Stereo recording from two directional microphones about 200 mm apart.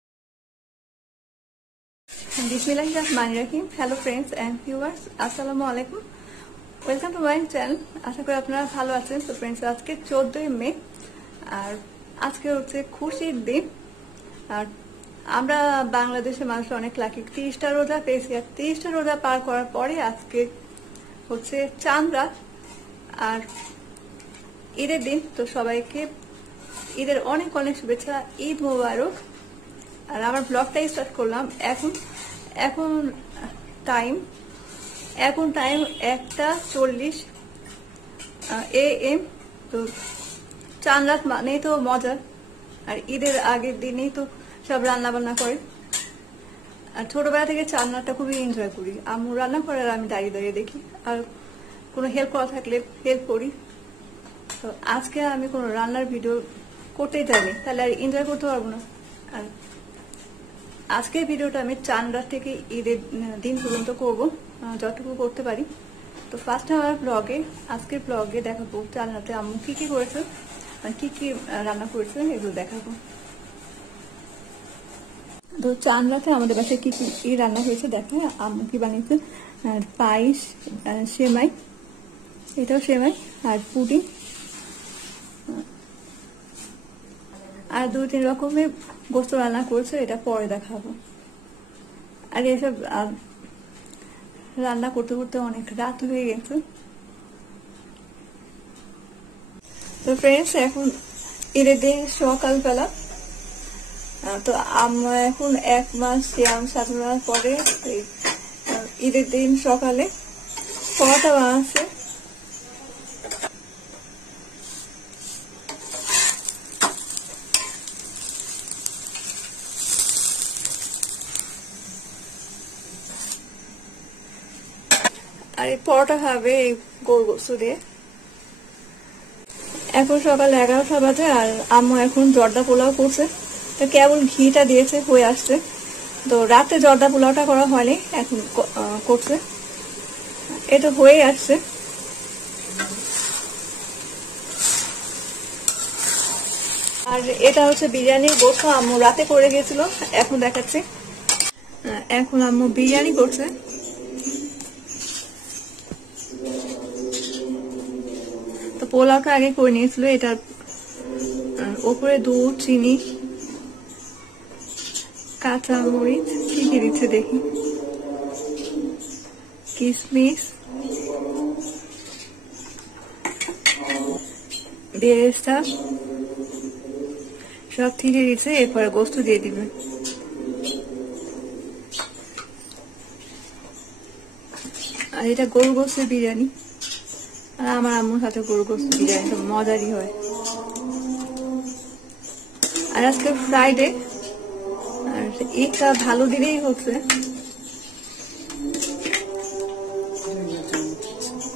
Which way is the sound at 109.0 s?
Centre (ahead or behind).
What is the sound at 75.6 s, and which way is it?
A woman's voice, 25° right (ahead or behind).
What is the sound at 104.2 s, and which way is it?
Speech, centre (ahead or behind).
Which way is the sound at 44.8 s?
Centre (ahead or behind).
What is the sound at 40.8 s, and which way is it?
A woman's voice, centre (ahead or behind).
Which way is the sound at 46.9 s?
Centre (ahead or behind).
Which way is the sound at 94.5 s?
Centre (ahead or behind).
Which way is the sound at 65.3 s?
Centre (ahead or behind).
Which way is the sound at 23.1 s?
Centre (ahead or behind).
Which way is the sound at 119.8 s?
Centre (ahead or behind).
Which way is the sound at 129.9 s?
Centre (ahead or behind).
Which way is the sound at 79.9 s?
45° right (ahead or behind).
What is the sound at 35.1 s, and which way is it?
A woman's voice, centre (ahead or behind).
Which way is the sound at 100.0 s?
Centre (ahead or behind).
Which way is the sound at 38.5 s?
Centre (ahead or behind).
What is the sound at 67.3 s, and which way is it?
A woman's voice, centre (ahead or behind).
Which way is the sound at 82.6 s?
50° right (ahead or behind).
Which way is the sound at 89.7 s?
Centre (ahead or behind).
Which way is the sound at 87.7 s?
Centre (ahead or behind).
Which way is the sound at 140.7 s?
Centre (ahead or behind).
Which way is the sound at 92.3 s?
5° right (ahead or behind).